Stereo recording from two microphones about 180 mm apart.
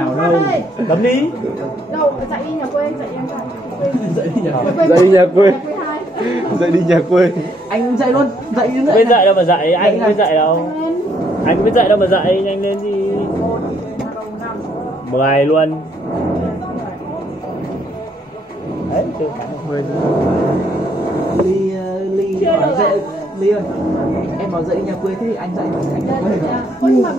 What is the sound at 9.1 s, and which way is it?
Speech, 50° left (ahead or behind).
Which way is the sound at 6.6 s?
Centre (ahead or behind).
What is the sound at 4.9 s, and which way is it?
A man's voice, 20° right (ahead or behind).